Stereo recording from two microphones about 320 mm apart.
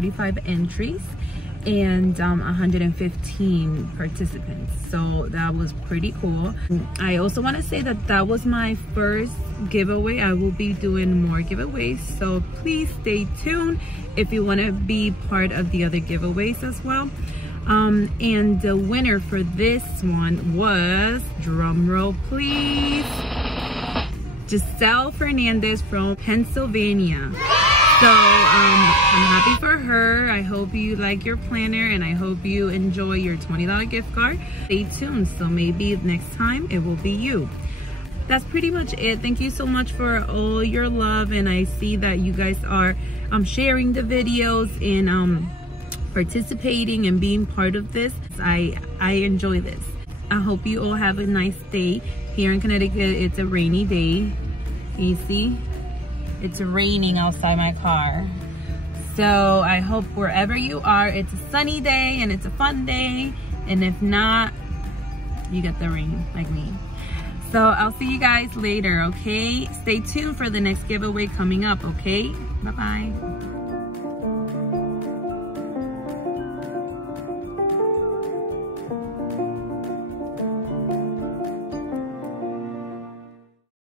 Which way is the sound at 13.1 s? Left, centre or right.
Centre.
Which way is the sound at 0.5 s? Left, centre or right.
Centre.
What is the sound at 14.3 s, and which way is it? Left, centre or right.
Speech, left.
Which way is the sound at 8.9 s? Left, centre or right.
Left.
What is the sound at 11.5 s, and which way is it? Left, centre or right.
Speech, left.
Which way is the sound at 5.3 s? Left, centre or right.
Centre.